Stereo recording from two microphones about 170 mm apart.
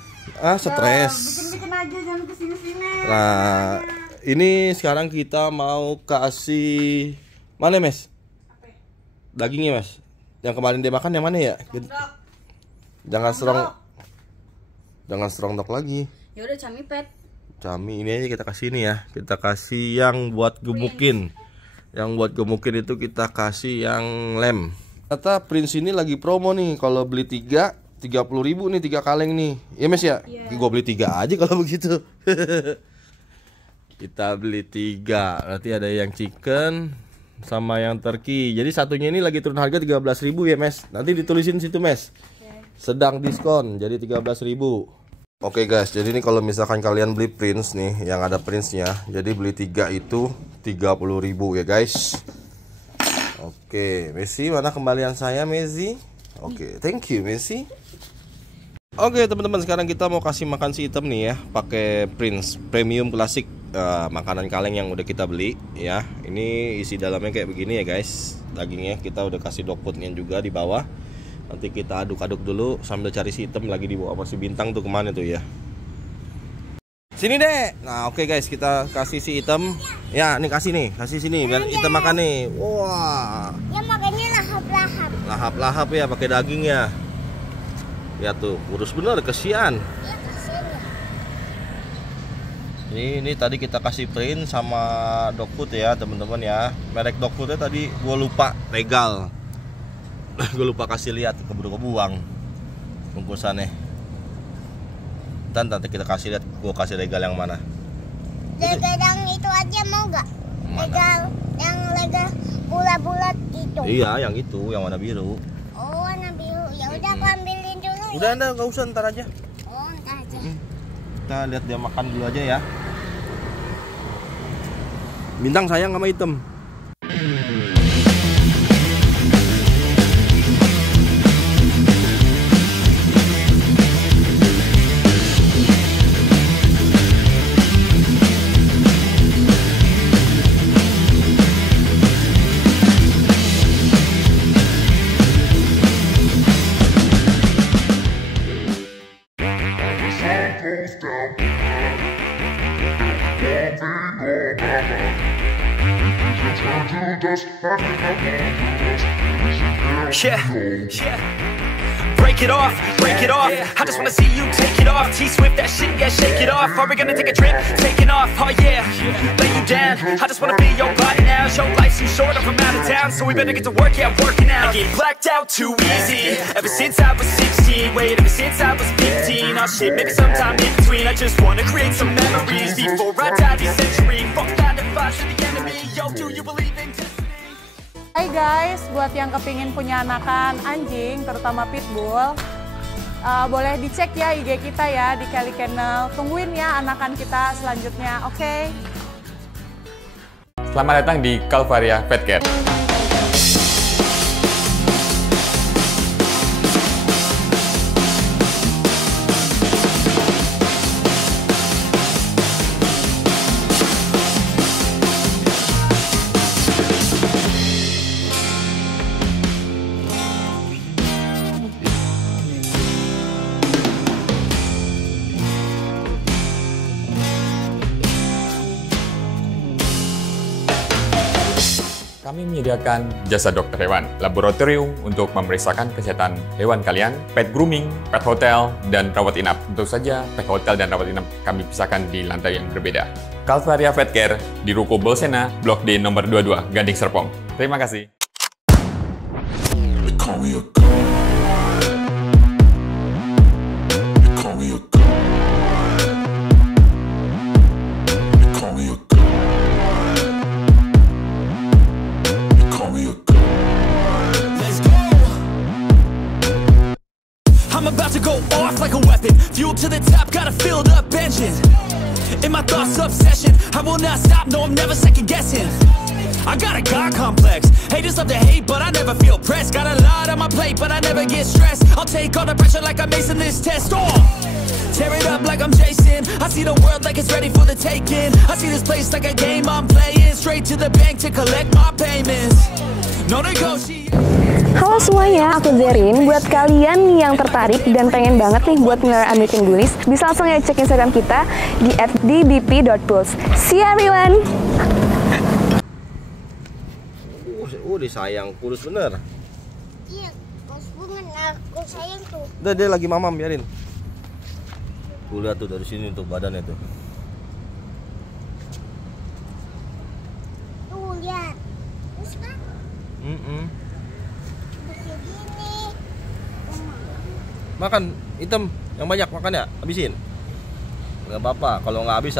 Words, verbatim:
Ah, stres. Bikin-bikin aja, jangan kesini-sini. Nah, ini sekarang kita mau kasih mana, Mes? Apa? Dagingnya, Mas. Yang kemarin dia makan yang mana ya? Strong Jangan strong. Dog. Jangan strong dog lagi. Ya udah cami pet. Cami ini aja kita kasih ini ya. Kita kasih yang buat gemukin. Yang buat gemukin itu kita kasih yang lem. Ternyata Prince ini lagi promo nih. Kalau beli tiga tiga puluh ribu nih, tiga kaleng nih. Iya Mes ya? Yeah. Gue beli tiga aja kalau begitu. Kita beli tiga. Berarti ada yang chicken sama yang turkey. Jadi satunya ini lagi turun harga tiga belas ribu ya Mes. Nanti ditulisin situ Mes. Okay. Sedang diskon jadi tiga belas ribu. Oke okay guys, jadi ini kalau misalkan kalian beli Prince nih, yang ada Prince-nya, jadi beli tiga itu tiga puluh ribu ya guys. Oke, Messi, mana kembalian saya Messi? Oke, thank you Messi. Oke teman-teman, sekarang kita mau kasih makan si item nih ya, pakai Prince Premium Klasik, uh, makanan kaleng yang udah kita beli ya. Ini isi dalamnya kayak begini ya guys. Dagingnya kita udah kasih dog foodnya juga di bawah. Nanti kita aduk-aduk dulu sambil cari si item lagi di bawah, masih bintang tuh kemana tuh ya. Sini deh. Nah oke okay guys, kita kasih si item. Ya nih kasih nih, kasih sini biar item makan nih. Wah. Ya makannya lahap-lahap. Lahap-lahap ya pakai dagingnya. Ya tuh, kurus bener, kesian. Ya, kasian ya. Ini, ini tadi kita kasih Prince sama dog food ya teman-teman ya. Merek dog foodnya tadi gue lupa, Regal. Gue lupa kasih lihat, keburu kebuang bungkusannya. Dan nanti kita kasih lihat, gue kasih Regal yang mana. Regal yang itu aja mau gak? Regal yang Regal bulat-bulat gitu. Iya yang itu, yang warna biru. Oh warna biru, ya udah aku ambilin dulu. Udah ya? Anda gak usah, ntar aja. Oh ntar aja. Kita lihat dia makan dulu aja ya. Bintang sayang sama item. Yeah, yeah. Break it off, break it off. I just wanna see you take it off. T-Swift, that shit, yeah, shake it off. Are we gonna take a trip? Taking off, oh yeah. Lay you down. I just wanna be your body now. Your life's too short, I'm from out of town, so we better get to work, yeah, I'm working out. I get blacked out too easy. Ever since I was sixteen, wait, ever since I was fifteen. Oh shit, maybe sometime in between. I just wanna create some memories before I die this century. Fuck nine to five to the enemy. Yo, do you believe in destiny? Hai guys, buat yang kepingin punya anakan anjing, terutama pitbull, uh, boleh dicek ya I G kita ya di Kelly Kennel. Tungguin ya anakan kita selanjutnya, oke? Okay? Selamat datang di Calvaria Pet Care. Kami menyediakan jasa dokter hewan, laboratorium untuk memeriksakan kesehatan hewan kalian, pet grooming, pet hotel, dan rawat inap. Tentu saja, pet hotel dan rawat inap kami pisahkan di lantai yang berbeda. Calvaria Pet Care di Ruko Bolsena, Blok D nomor dua puluh dua, Gading Serpong. Terima kasih. I'm about to go off like a weapon. Fuel to the top, got a filled up engine. In my thoughts, obsession. I will not stop, no, I'm never second guessing. I got a God complex. Haters love to hate, but I never feel pressed. Got a lot on my plate, but I never get stressed. I'll take all the pressure like I'm acing this test. Oh! Tear it up like I'm Jason. I see the world like it's ready for the taking. I see this place like a game I'm playing. Straight to the bank to collect my payments. No negotiation. Halo semuanya, aku Zerin. Buat kalian yang tertarik dan pengen banget nih buat melihara American Bullies, bisa langsung ya cek Instagram kita di at d b p dot bulls. See you everyone! Uh, disayang, kurus bener. Iya, kurus banget, aku sayang tuh. Udah, dia lagi mamam, biarin. Tuh lihat tuh dari sini tuh badannya tuh. Tuh lihat. Terus kan? Mm -mm. Makan hitam yang banyak, makan ya, habisin. Nggak apa-apa, kalau nggak habis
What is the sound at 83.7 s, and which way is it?
Vehicle, 35° left (ahead or behind).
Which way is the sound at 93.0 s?
Centre (ahead or behind).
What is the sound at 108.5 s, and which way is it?
Child singing, 55° left (ahead or behind).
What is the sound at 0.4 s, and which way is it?
Speech, 30° left (ahead or behind).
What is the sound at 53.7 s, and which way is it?
Speech, 15° left (ahead or behind).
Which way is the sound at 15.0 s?
20° left (ahead or behind).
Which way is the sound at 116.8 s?
55° left (ahead or behind).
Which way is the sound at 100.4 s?
Centre (ahead or behind).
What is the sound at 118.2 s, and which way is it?
Speech, 10° left (ahead or behind).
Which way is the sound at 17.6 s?
10° left (ahead or behind).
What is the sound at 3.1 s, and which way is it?
Speech, 25° left (ahead or behind).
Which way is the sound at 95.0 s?
Centre (ahead or behind).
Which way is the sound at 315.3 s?
10° left (ahead or behind).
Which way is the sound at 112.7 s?
10° left (ahead or behind).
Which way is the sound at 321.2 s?
5° left (ahead or behind).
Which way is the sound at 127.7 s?
Centre (ahead or behind).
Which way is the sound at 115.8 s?
45° left (ahead or behind).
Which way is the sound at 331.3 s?
5° left (ahead or behind).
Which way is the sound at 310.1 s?
55° left (ahead or behind).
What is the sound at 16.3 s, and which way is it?
A woman's voice, 55° right (ahead or behind).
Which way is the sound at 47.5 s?
10° left (ahead or behind).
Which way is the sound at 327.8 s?
5° left (ahead or behind).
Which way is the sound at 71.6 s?
10° right (ahead or behind).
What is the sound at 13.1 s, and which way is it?
Speech, 20° left (ahead or behind).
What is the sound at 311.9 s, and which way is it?
A man's voice, 15° left (ahead or behind).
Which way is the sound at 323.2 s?
10° left (ahead or behind).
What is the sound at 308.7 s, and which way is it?
A man's voice, 10° left (ahead or behind).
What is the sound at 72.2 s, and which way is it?
Speech, 5° left (ahead or behind).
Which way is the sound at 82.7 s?
15° right (ahead or behind).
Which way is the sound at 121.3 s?
Centre (ahead or behind).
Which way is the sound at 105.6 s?
5° right (ahead or behind).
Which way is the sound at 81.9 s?
15° left (ahead or behind).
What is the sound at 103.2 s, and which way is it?
Speech, 5° right (ahead or behind).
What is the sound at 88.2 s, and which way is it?
Speech, 5° left (ahead or behind).